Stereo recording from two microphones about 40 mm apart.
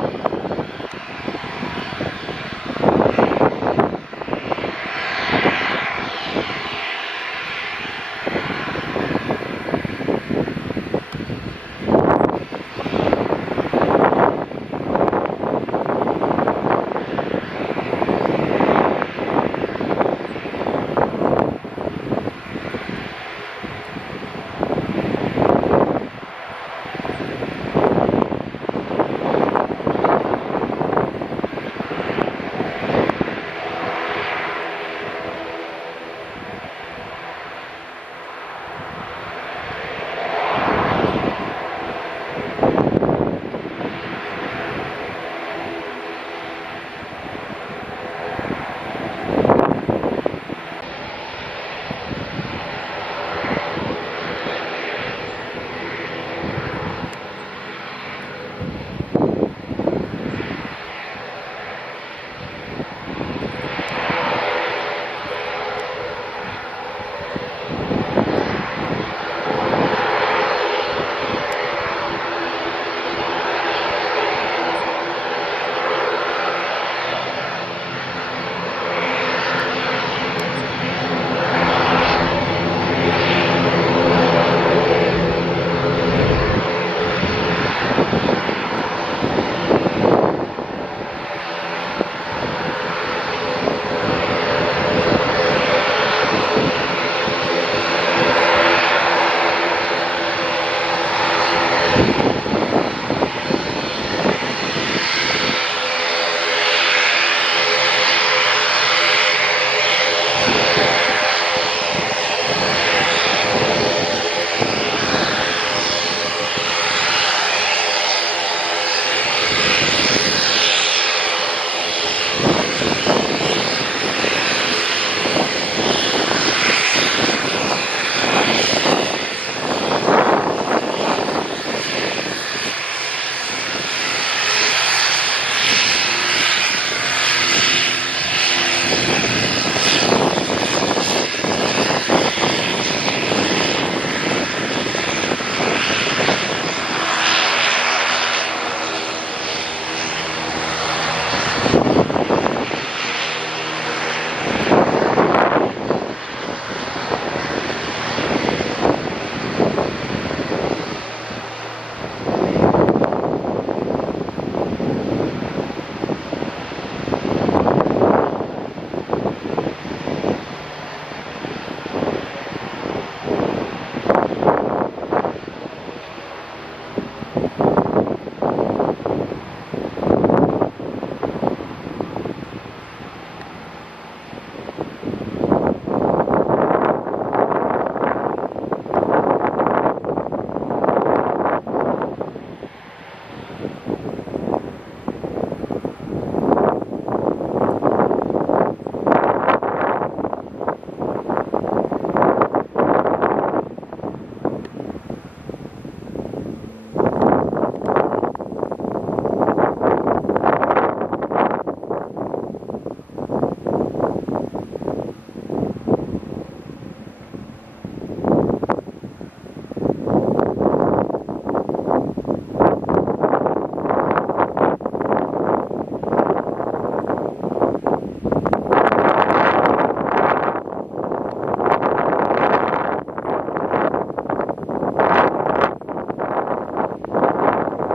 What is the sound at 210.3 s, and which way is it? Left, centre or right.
Wind noise, right.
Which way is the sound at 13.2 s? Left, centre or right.
Centre.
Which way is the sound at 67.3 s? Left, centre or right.
Left.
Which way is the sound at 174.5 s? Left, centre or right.
Right.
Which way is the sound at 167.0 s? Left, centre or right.
Left.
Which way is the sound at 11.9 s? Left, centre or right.
Right.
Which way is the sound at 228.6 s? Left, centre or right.
Right.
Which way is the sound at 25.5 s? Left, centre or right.
Right.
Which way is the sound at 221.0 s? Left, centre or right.
Right.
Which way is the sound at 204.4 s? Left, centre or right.
Left.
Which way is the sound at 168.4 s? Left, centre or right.
Right.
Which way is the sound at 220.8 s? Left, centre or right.
Right.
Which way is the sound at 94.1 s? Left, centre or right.
Left.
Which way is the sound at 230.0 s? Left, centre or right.
Right.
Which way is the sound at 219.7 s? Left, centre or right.
Right.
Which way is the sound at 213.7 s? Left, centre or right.
Right.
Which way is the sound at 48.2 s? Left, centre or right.
Centre.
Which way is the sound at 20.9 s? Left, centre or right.
Right.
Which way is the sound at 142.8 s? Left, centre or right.
Left.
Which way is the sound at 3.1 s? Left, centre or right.
Centre.